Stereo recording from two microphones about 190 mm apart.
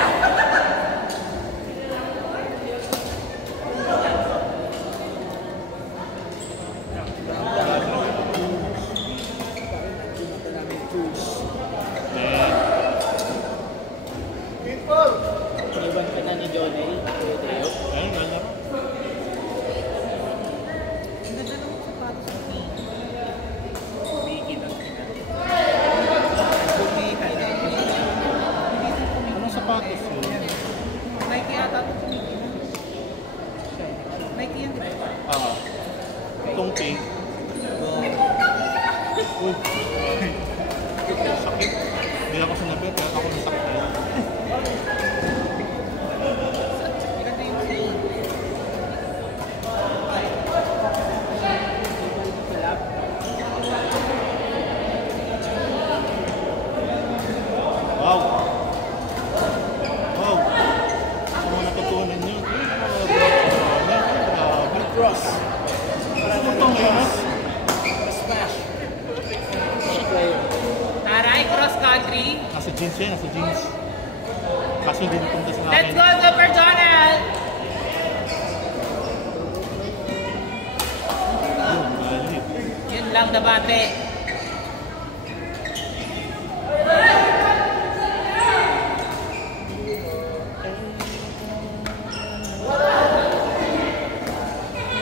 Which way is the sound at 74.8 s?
35° left (ahead or behind).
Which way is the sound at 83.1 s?
60° left (ahead or behind).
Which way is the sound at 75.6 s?
55° left (ahead or behind).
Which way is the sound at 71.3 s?
60° left (ahead or behind).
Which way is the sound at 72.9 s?
35° left (ahead or behind).